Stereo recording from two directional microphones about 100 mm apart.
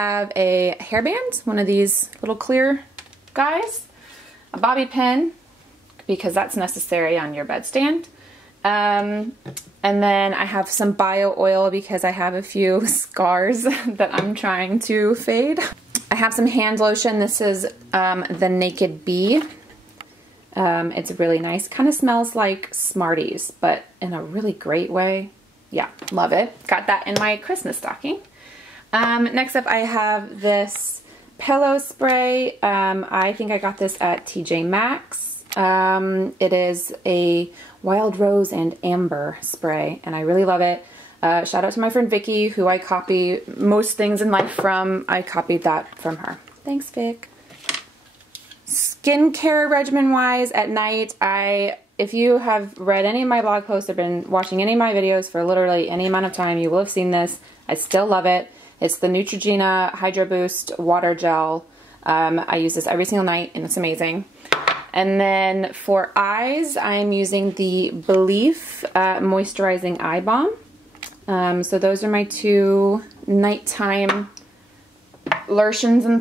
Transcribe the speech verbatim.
have a hairband, one of these little clear guys, a bobby pin, because that's necessary on your bedstand. Um, and then I have some bio oil because I have a few scars that I'm trying to fade. I have some hand lotion. This is um, the Naked Bee. Um, it's really nice. Kind of smells like Smarties, but in a really great way. Yeah, love it. Got that in my Christmas stocking. Um, next up I have this pillow spray. Um, I think I got this at T J Maxx. Um, it is a Wild Rose and Amber spray, and I really love it. Uh, shout out to my friend Vicky, who I copy most things in life from. I copied that from her. Thanks, Vic. Skincare regimen wise, at night, I, if you have read any of my blog posts or been watching any of my videos for literally any amount of time, you will have seen this. I still love it. It's the Neutrogena Hydro Boost Water Gel. Um, I use this every single night and it's amazing. And then for eyes, I'm using the Belif uh, Moisturizing Eye Balm. Um, so those are my two nighttime lotions and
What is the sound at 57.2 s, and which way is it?
Speech, 15° right (ahead or behind).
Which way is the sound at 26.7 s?
10° right (ahead or behind).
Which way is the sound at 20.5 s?
25° right (ahead or behind).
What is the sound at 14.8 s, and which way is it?
Speech, 25° right (ahead or behind).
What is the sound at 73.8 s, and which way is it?
Speech, 10° right (ahead or behind).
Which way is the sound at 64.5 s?
5° right (ahead or behind).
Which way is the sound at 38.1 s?
15° right (ahead or behind).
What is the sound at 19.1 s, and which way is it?
Speech, 35° right (ahead or behind).